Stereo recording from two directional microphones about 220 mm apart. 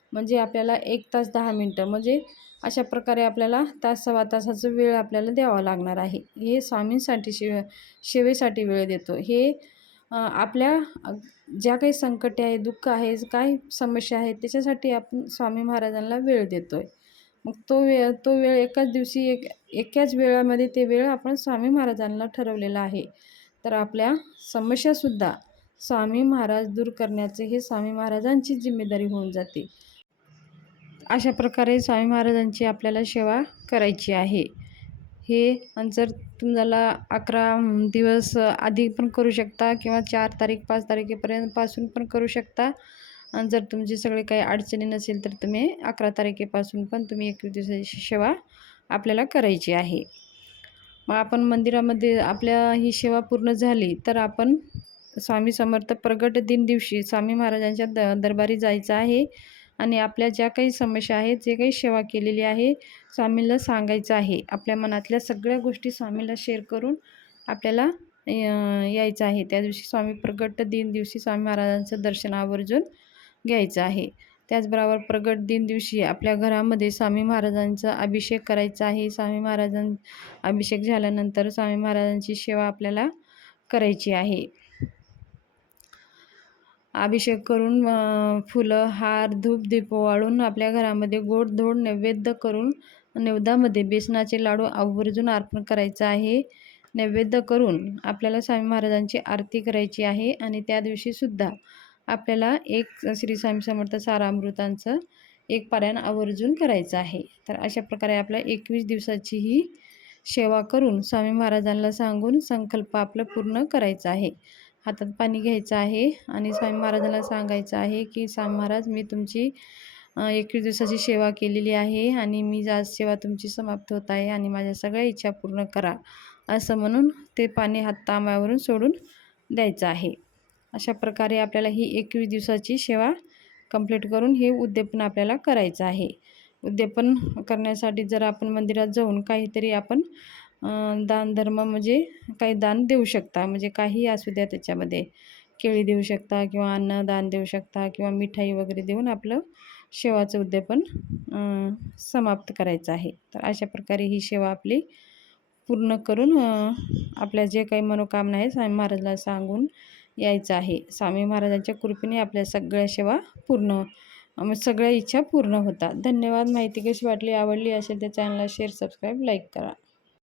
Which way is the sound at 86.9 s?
45° left (ahead or behind).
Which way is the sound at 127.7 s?
45° left (ahead or behind).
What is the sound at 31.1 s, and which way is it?
Speech, 45° left (ahead or behind).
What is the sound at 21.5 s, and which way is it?
Speech, 40° left (ahead or behind).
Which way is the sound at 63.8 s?
45° left (ahead or behind).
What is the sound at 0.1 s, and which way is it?
A woman's voice, 40° left (ahead or behind).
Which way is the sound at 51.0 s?
40° left (ahead or behind).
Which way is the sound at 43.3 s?
40° left (ahead or behind).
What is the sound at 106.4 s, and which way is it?
Speech, 40° left (ahead or behind).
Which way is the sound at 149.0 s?
40° left (ahead or behind).